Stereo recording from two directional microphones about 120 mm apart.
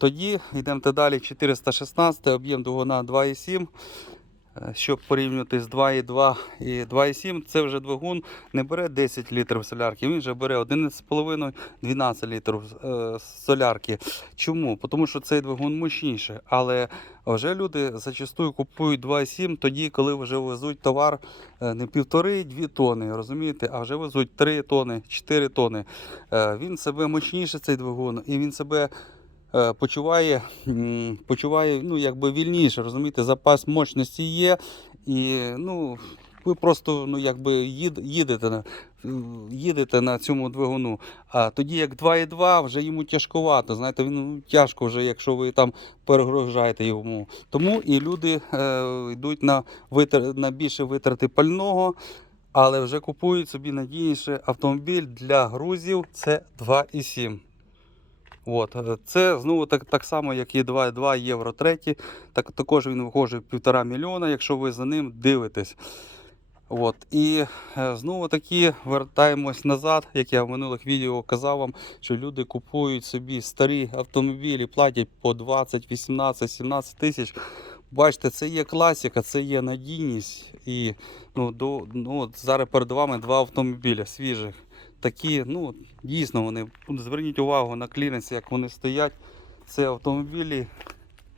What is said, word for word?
Тоді йдемо далі. чотириста шістнадцять, об'єм двигуна два і сім. Щоб порівнювати з два і два і два і сім, це вже двигун не бере десять літрів солярки, він вже бере одинадцять з половиною - дванадцять літрів е, солярки. Чому? Тому що цей двигун мощніший, але вже люди зачастую купують два і сім тоді, коли вже везуть товар не півтори-дві тони, розумієте, а вже везуть три тони, чотири тони. Е, він себе мощніше, цей двигун, і він себе почуває, почуває ну, якби вільніше, розумієте, запас мощності є, і ну, ви просто ну, якби їдете на, їдете на цьому двигуну. А тоді як два і два вже йому тяжковато, знаєте, він ну, тяжко вже, якщо ви там перегружаєте йому. Тому і люди е, йдуть на, витр, на більше витрати пального, але вже купують собі надійніший автомобіль для грузів, це два і сім. От. Це знову так, так само, як і два і два євро три, так, також він виходить півтора мільйона, якщо ви за ним дивитесь. От. І е, знову таки вертаємось назад, як я в минулих відео казав вам, що люди купують собі старі автомобілі, платять по двадцять, вісімнадцять, сімнадцять тисяч. Бачите, це є класика, це є надійність. І ну, до, ну, зараз перед вами два автомобіля свіжих. Такі, ну, дійсно вони, зверніть увагу на кліренсі, як вони стоять. Це автомобілі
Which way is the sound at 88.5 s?
40° left (ahead or behind).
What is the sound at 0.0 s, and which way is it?
Speech, 45° left (ahead or behind).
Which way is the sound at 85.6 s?
40° left (ahead or behind).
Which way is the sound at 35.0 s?
20° left (ahead or behind).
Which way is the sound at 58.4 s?
15° left (ahead or behind).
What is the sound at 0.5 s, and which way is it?
Speech, 25° left (ahead or behind).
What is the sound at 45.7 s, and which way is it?
A man's voice, 45° left (ahead or behind).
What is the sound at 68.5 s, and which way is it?
Speech, 20° left (ahead or behind).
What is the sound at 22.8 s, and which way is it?
A man's voice, 30° left (ahead or behind).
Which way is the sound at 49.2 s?
30° left (ahead or behind).